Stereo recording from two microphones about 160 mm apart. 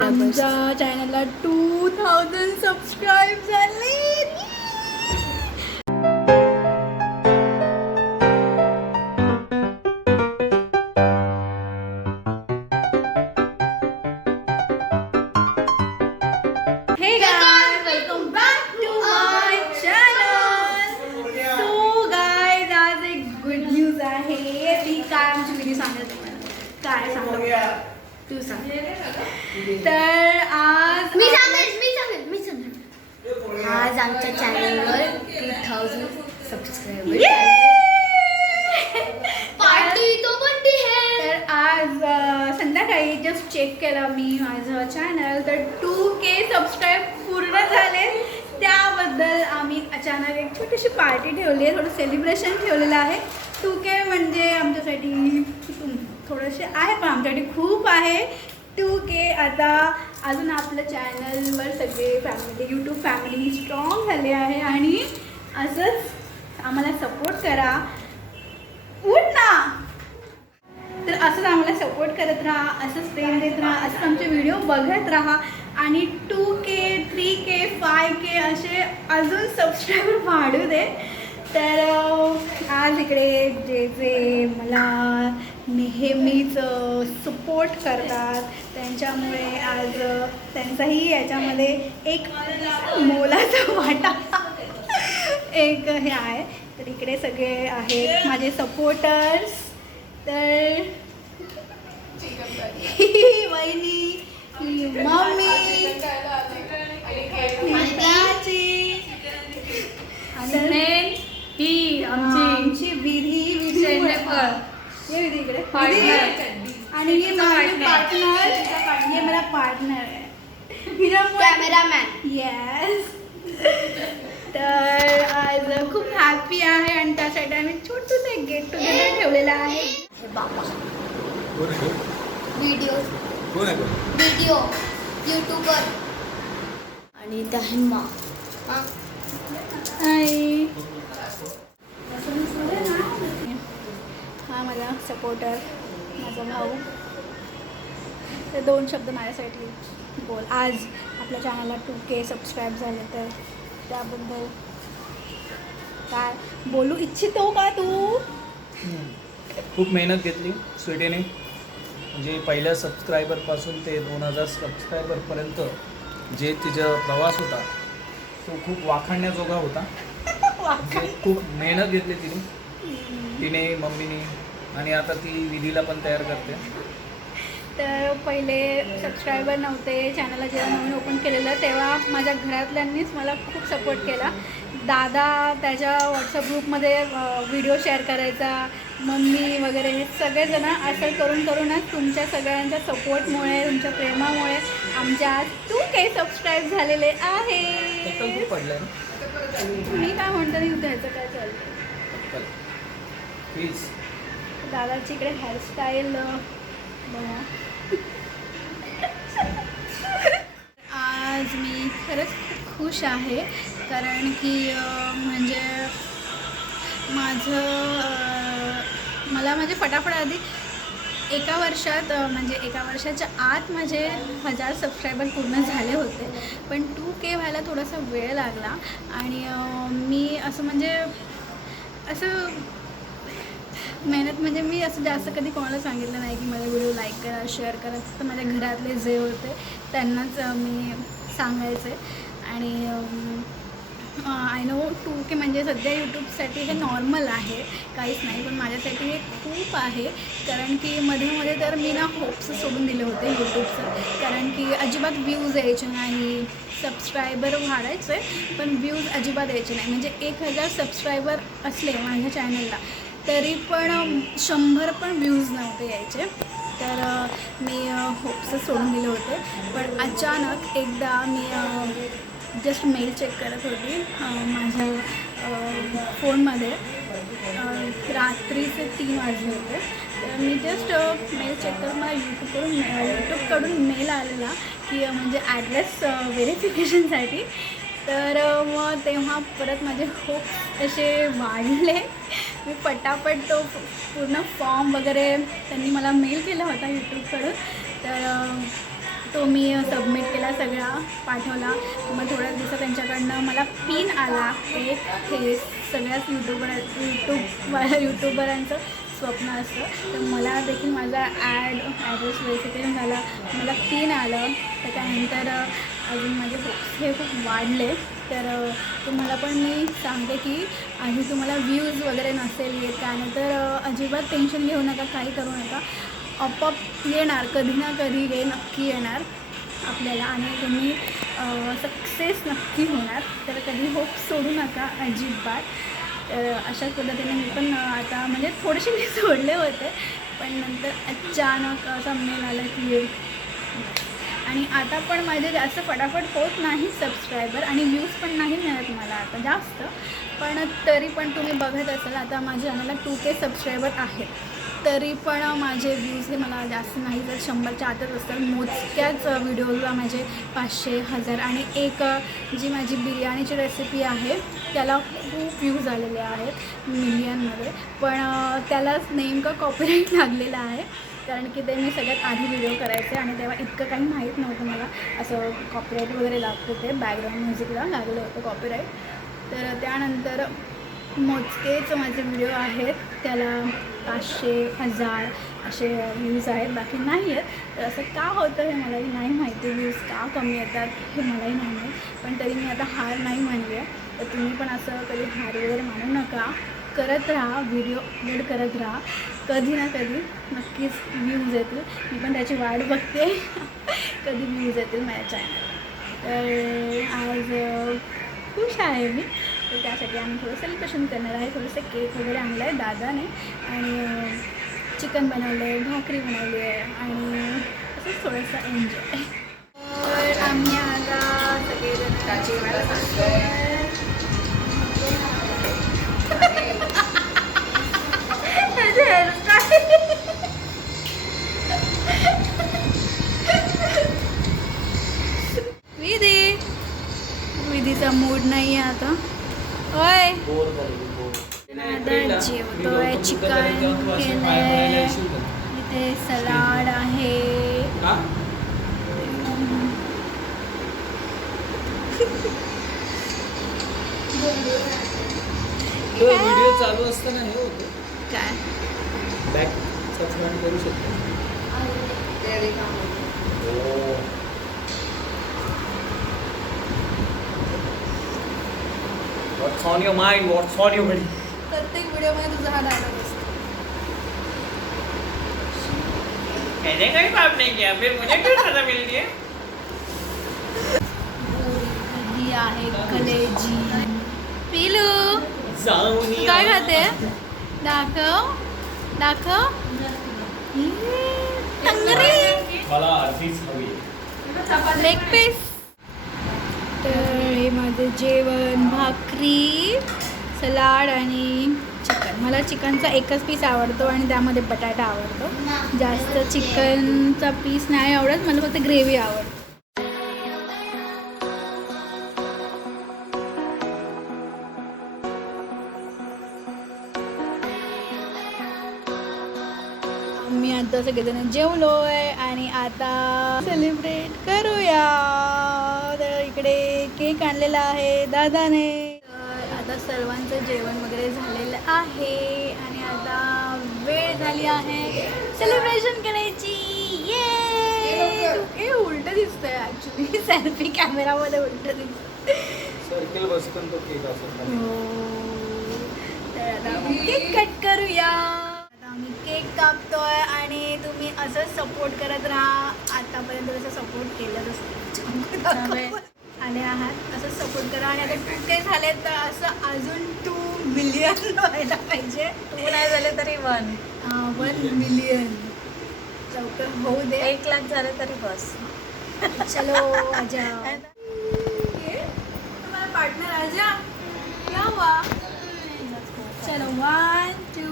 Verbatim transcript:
आमच्या चॅनलला two thousand subscribe झाले. काय सांगू तू सांग. तर आज मी सांगेन मी सांगेन मी सांगेन आज आमच्या चॅनलवर टू थाउजंड सबस्क्रायबर पार्टी तो बनती है. तर आज संध्याकाळी जस्ट चेक केला मी माझं चॅनल, तर टू के सबस्क्राईब पूर्ण झाले. त्याबद्दल आम्ही अचानक एक छोटीशी पार्टी ठेवली आहे, थोडं सेलिब्रेशन ठेवलेलं आहे. टू के म्हणजे आमच्यासाठी थोडेसे आहे पण आमच्यासाठी खूप आहे. टू के आता अजून आपल्या चॅनलवर सगळे फॅमिली यूट्यूब फॅमिली स्ट्रॉंग झाले आहे आणि असंच आम्हाला सपोर्ट करा. उठ ना. तर असंच आम्हाला सपोर्ट करत राहा, असंच प्रेम देत राहा, असंच आमचे व्हिडिओ बघत राहा आणि to K three K five के असे अजून सबस्क्रायबर वाढू दे. तर आज इकडे जे जे मला नेहमीच सपोर्ट करतात त्यांच्यामुळे आज त्यांचाही याच्यामध्ये एक मोलाचा वाटा एक हे आहे. तर इकडे सगळे आहेत माझे सपोर्टर्स. तर ही वहिनी, ही मम्मी आणि ही आमची विधी विधी ये विधी इकडे आणि ही माझी पार्टनर, ये मेरा पार्टनर है कॅमेरामॅन. येस. तर आज खूप हॅपी आहे आणि त्यासाठी आम्ही छोटंसं एक गेट टुगेदर ठेवलेलं आहे. हे बाबा व्हिडिओ व्हिडिओ यूट्यूबर आणि त्या हिम्मा हाय. हा माझा सपोर्टर, माझा भाऊ. तर दोन शब्द माझ्यासाठी बोल. आज आपल्या चॅनलला टू के सबस्क्राईब झाले तर त्याबद्दल काय बोलू इच्छितो का तू? खूप मेहनत घेतली स्वीटीने, म्हणजे पहिल्या सबस्क्रायबरपासून ते दोन हजार सबस्क्रायबरपर्यंत जे तिचा प्रवास होता तो खूप वाखाणण्याजोगा होता. म्हणजे खूप मेहनत घेतली तिने तिने मम्मीने आणि आता ती विधीला पण तयार करते. तर पहिले सबस्क्रायबर नव्हते चॅनलला, जेव्हा नवीन ओपन केलेलं तेव्हा माझ्या घरातल्यांनीच मला खूप सपोर्ट केला. दादा त्याच्या व्हॉट्सअप ग्रुपमध्ये व्हिडिओ शेअर करायचा, मम्मी वगैरे हे सगळेजण असं करून करूनच तुमच्या सगळ्यांच्या सपोर्टमुळे तुमच्या प्रेमामुळे आमच्या टू के सबस्क्राईब झालेले आहे. मी काय म्हणतो नाही ह्याचं काय चालतं. दादाची इकडे हेअरस्टाईल बघा. आज मी खरंच खूप खुश आहे कारण की म्हणजे माझं मला म्हणजे फटाफट आधी एका वर्षात म्हणजे एका वर्षाच्या आत माझे हजार सबस्क्रायबर पूर्ण झाले होते, पण टू के व्हायला थोडासा वेळ लागला. आणि मी असं म्हणजे असं मेहनत म्हणजे मी असं जास्त कधी कोणाला सांगितलं नाही की माझा व्हिडिओ लाईक करा शेअर करा. फक्त माझ्या घरातले जे होते त्यांनाच मी सांगायचे. आणि आय नो टू के म्हणजे सध्या यूट्यूबसाठी हे नॉर्मल आहे, काहीच नाही, पण माझ्यासाठी हे खूप आहे. कारण की मध्ये मध्ये तर मी ना होप्स सोडून दिले होते यूट्यूबचं, कारण की अजिबात व्ह्यूज यायचे नाही. सबस्क्रायबर वाढायचे पण व्ह्यूज अजिबात यायचे नाही. म्हणजे एक हजार सबस्क्रायबर असले माझ्या चॅनलला तरी पण शंभर पण व्ह्यूज नव्हते यायचे. तर मी होप्स सोडून दिले होते. पण अचानक एकदा मी जस्ट मेल चेक करत होती माझ्या फोनमध्ये, रात्रीचे तीन वाजले होते. तर मी जस्ट मेल चेक करून मला यूट्यूबकडून यूट्यूबकडून मेल आलेला की म्हणजे ॲड्रेस व्हेरिफिकेशनसाठी. तर मग तेव्हा परत माझे होप्स असे वाढले. मी पटापट तो पूर्ण फॉर्म वगैरे त्यांनी मला मेल केला होता यूट्यूबकडून, तर तो मी सबमिट केला, सगळा पाठवला. मग थोड्याच दिवसात त्यांच्याकडनं मला पिन आला. एक हे सगळ्याच यूट्यूबर यूट्यूब यूट्यूबरांचं स्वप्न असतं. तर मला देखील माझा ॲड ॲड्रेस व्हेरिफिकेशन झाला, मला पिन आलं. त्याच्यानंतर अजून माझे बुक्स हे खूप वाढले. तर तुम्हाला पण मी सांगते की आधी तुम्हाला व्ह्यूज वगैरे नसेल येत त्यानंतर अजिबात टेन्शन घेऊ नका, काही करू नका. आपोआप येणार, कधी ना कधी हे नक्की येणार आपल्याला आणि तुम्ही सक्सेस नक्की होणार. तर कधी होप सोडू नका अजिबात. तर अशाच पद्धतीने मी पण आता म्हणजे थोडेसे मी सोडले होते, पण नंतर अचानक असं मेल आलं की आणि आता पण माझे जास्त फटाफट होत नाही सबस्क्रायबर आणि व्ह्यूज पण नाही मिळत मला आता जास्त. पण तरी पण तुम्ही बघत असाल आता माझ्या चॅनलला टू के सबस्क्रायबर आहेत, तरी पण माझे व्ह्यूज हे मला जास्त नाही तर शंभरच्या आतच असतात. मोजक्याच व्हिडिओला माझे पाचशे हजार आणि एक जी माझी बिर्याणीची रेसिपी आहे त्याला खूप व्ह्यूज आलेले आहेत मिलियनमध्ये, पण त्यालाच नेमकं कॉपीराईट लागलेलं आहे. कारण की ते मी सगळ्यात आधी व्हिडिओ करायचे आणि तेव्हा इतकं काही माहीत नव्हतं मला असं कॉपीराईट वगैरे लागतं, ते बॅकग्राऊंड म्युझिकला लागलं होतं कॉपीराईट. तर त्यानंतर मोजकेच माझे व्हिडिओ आहेत त्याला पाचशे हजार असे व्ह्यूज आहेत, बाकी नाही आहेत. तर असं का होतं हे मलाही नाही माहिती, व्ह्यूज का कमी येतात हे मलाही नाही माहीत. पण तरी मी आता हार नाही मानली आहे. तर तुम्ही पण असं कधी हार वगैरे मानू नका, करत राहा, व्हिडिओ अपलोड करत राहा. कधी ना कधी नक्कीच व्ह्यूज येतील. मी पण त्याची वाट बघते कधी व्ह्यूज येतील माझ्या चॅनल. तर आज खुश आहे मी. तर त्यासाठी आम्ही थोडं सेलिब्रेशन करणार आहे. थोडंसं केक वगैरे आणलं आहे दादाने आणि चिकन बनवलं आहे, भाकरी बनवली आहे आणि असंच थोडंसं एन्जॉय. तर आम्ही आता सगळेजण जेवायला बसतो. विधी विधीचा मूड नाही आहे आता. होय आता जेवतोय. चिकन केलंय, इथे सलाड आहे. व्हिडिओ चालू असताना हे होतं काय बॅक सबस्क्राइब करू शकतो. What's on your mind? What's on your mind? प्रत्येक व्हिडिओमध्ये तुझा हा डायलॉग असतो. मैंने कोई पाप नहीं किया, फिर मुझे क्यों सजा मिल रही है? ही आहे कलेजी. पिलू काय खाते? दाखव दाखव. मला अशीच हवी लेग पीस. तर हे माझं जेवण, भाकरी, सलाड आणि चिकन. मला चिकनचा एकच पीस आवडतो आणि त्यामध्ये बटाटा आवडतो. जास्त चिकनचा पीस नाही आवडत मला, फक्त ग्रेव्ही आवडते. मी आता सगळेजण जेवलो आहे आणि आता सेलिब्रेट करूया. तर इकडे केक आणलेला आहे दादाने. तर आता सर्वांचं जेवण वगैरे झालेलं आहे आणि आता वेळ झाली आहे सेलिब्रेशन करायची. ये उलट दिसतंय ॲक्च्युली, सेल्फी कॅमेरामध्ये उलट दिसतं. सर्कल बसकन तो केक असतो. तर आता केक कट करूया. आम्ही केक कापतोय आणि तुम्ही असंच सपोर्ट करत राहा. आतापर्यंत असं सपोर्ट केलंच असतं आले आहात, असं सपोर्ट करा. आणि आता टू के झाले तर असं अजून टू मिलियन व्हायला पाहिजे. टू नाही झाले तरी वन वन मिलियन लवकर होऊ दे. एक लाख झाले तरी बस. चलो आजा. तुम्हाला पार्टनर आजा या वा. चलो वन टू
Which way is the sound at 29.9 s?
Centre (ahead or behind).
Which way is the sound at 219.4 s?
Centre (ahead or behind).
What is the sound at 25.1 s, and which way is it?
Child singing, centre (ahead or behind).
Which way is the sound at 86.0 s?
5° left (ahead or behind).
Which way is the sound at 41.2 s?
Centre (ahead or behind).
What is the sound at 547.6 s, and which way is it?
Child singing, 10° right (ahead or behind).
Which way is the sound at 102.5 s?
20° left (ahead or behind).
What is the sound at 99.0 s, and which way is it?
A woman's voice, 15° left (ahead or behind).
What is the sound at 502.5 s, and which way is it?
A woman's voice, centre (ahead or behind).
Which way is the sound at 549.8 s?
15° right (ahead or behind).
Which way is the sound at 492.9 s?
45° left (ahead or behind).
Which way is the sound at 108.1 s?
40° left (ahead or behind).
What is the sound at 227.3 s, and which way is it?
A woman's voice, centre (ahead or behind).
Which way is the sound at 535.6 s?
Centre (ahead or behind).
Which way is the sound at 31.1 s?
20° left (ahead or behind).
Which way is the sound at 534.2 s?
10° left (ahead or behind).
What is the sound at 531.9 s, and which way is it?
A woman's voice, centre (ahead or behind).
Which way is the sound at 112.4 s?
15° left (ahead or behind).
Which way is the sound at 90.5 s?
10° left (ahead or behind).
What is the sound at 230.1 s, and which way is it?
A woman's voice, centre (ahead or behind).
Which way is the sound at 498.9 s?
Centre (ahead or behind).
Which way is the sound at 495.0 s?
5° right (ahead or behind).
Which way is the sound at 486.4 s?
5° right (ahead or behind).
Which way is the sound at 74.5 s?
5° right (ahead or behind).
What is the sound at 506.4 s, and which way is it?
A woman's voice, centre (ahead or behind).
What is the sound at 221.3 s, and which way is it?
A woman's voice, centre (ahead or behind).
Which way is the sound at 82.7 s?
15° left (ahead or behind).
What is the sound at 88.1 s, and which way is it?
Female singing, 15° left (ahead or behind).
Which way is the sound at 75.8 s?
Centre (ahead or behind).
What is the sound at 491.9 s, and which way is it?
A woman's voice, 5° right (ahead or behind).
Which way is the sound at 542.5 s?
Centre (ahead or behind).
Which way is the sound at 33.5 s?
15° left (ahead or behind).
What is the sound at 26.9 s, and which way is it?
Child singing, centre (ahead or behind).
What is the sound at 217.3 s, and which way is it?
A woman's voice, centre (ahead or behind).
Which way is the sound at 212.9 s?
Centre (ahead or behind).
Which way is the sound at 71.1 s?
Centre (ahead or behind).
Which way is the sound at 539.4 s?
5° right (ahead or behind).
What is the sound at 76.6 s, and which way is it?
A woman's voice, centre (ahead or behind).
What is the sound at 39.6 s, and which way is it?
Child singing, 35° left (ahead or behind).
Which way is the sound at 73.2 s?
5° left (ahead or behind).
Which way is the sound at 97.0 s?
Centre (ahead or behind).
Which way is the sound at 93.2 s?
5° left (ahead or behind).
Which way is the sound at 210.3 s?
10° right (ahead or behind).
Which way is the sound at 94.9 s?
Centre (ahead or behind).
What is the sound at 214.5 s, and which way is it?
A woman's voice, centre (ahead or behind).